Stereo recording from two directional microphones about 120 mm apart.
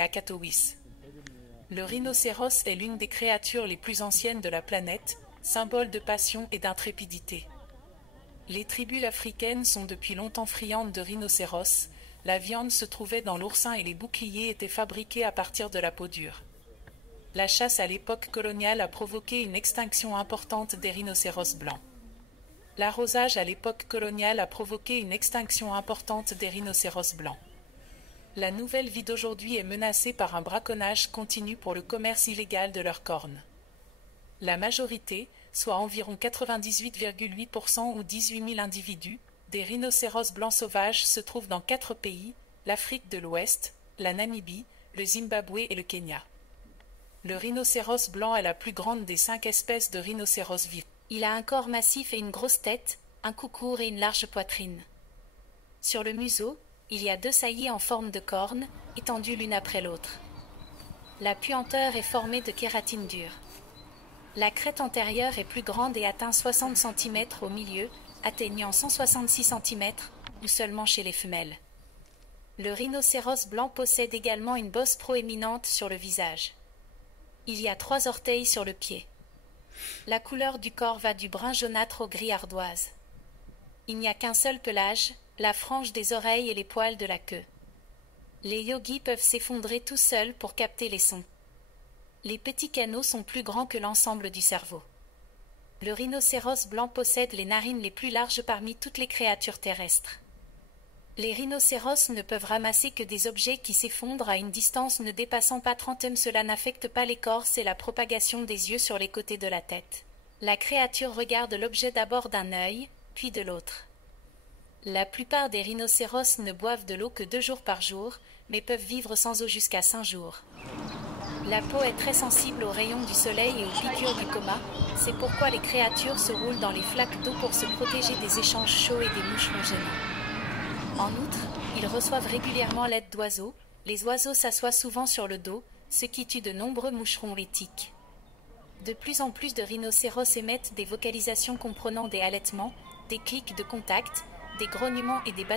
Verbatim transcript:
à Katowice. Le rhinocéros est l'une des créatures les plus anciennes de la planète, symbole de passion et d'intrépidité. Les tribus africaines sont depuis longtemps friandes de rhinocéros, la viande se trouvait dans l'oursin et les boucliers étaient fabriqués à partir de la peau dure. La chasse à l'époque coloniale a provoqué une extinction importante des rhinocéros blancs. L'arrosage à l'époque coloniale a provoqué une extinction importante des rhinocéros blancs. La nouvelle vie d'aujourd'hui est menacée par un braconnage continu pour le commerce illégal de leurs cornes. La majorité, soit environ quatre-vingt-dix-huit virgule huit pour cent ou dix-huit mille individus, des rhinocéros blancs sauvages se trouvent dans quatre pays, l'Afrique de l'Ouest, la Namibie, le Zimbabwe et le Kenya. Le rhinocéros blanc est la plus grande des cinq espèces de rhinocéros vifs. Il a un corps massif et une grosse tête, un cou court et une large poitrine. Sur le museau, il y a deux saillies en forme de cornes, étendues l'une après l'autre. La puanteur est formée de kératine dure. La crête antérieure est plus grande et atteint soixante centimètres au milieu, atteignant cent soixante-six centimètres, ou seulement chez les femelles. Le rhinocéros blanc possède également une bosse proéminente sur le visage. Il y a trois orteils sur le pied. La couleur du corps va du brun jaunâtre au gris ardoise. Il n'y a qu'un seul pelage, la frange des oreilles et les poils de la queue. Les yogis peuvent s'effondrer tout seuls pour capter les sons. Les petits canaux sont plus grands que l'ensemble du cerveau. Le rhinocéros blanc possède les narines les plus larges parmi toutes les créatures terrestres. Les rhinocéros ne peuvent ramasser que des objets qui s'effondrent à une distance ne dépassant pas trente mètres. Cela n'affecte pas l'écorce et la propagation des yeux sur les côtés de la tête. La créature regarde l'objet d'abord d'un œil, puis de l'autre. La plupart des rhinocéros ne boivent de l'eau que deux jours par jour, mais peuvent vivre sans eau jusqu'à cinq jours. La peau est très sensible aux rayons du soleil et aux piqûres du coma, c'est pourquoi les créatures se roulent dans les flaques d'eau pour se protéger des échanges chauds et des moucherons gênants. En outre, ils reçoivent régulièrement l'aide d'oiseaux, les oiseaux s'assoient souvent sur le dos, ce qui tue de nombreux moucherons et tiques. De plus en plus de rhinocéros émettent des vocalisations comprenant des halètements, des clics de contact, des grognements et des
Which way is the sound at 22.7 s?
35° left (ahead or behind).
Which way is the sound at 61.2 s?
40° left (ahead or behind).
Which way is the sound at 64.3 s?
40° left (ahead or behind).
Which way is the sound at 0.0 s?
35° left (ahead or behind).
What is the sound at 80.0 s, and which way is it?
A woman's voice, 40° left (ahead or behind).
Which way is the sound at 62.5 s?
40° left (ahead or behind).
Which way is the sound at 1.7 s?
40° left (ahead or behind).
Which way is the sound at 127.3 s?
5° left (ahead or behind).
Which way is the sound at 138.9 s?
35° left (ahead or behind).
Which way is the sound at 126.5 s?
40° left (ahead or behind).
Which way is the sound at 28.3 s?
40° left (ahead or behind).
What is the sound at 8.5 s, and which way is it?
Speech, 40° left (ahead or behind).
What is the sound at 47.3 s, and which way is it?
Speech, 40° left (ahead or behind).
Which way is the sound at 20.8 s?
40° left (ahead or behind).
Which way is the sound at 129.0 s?
15° right (ahead or behind).